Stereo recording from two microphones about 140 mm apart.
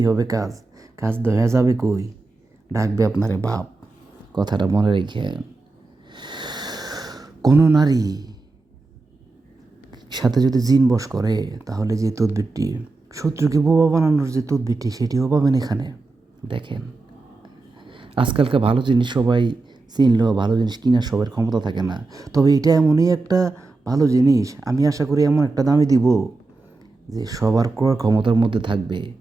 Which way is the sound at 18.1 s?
40° right (ahead or behind).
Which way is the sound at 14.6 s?
25° right (ahead or behind).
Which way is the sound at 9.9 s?
30° right (ahead or behind).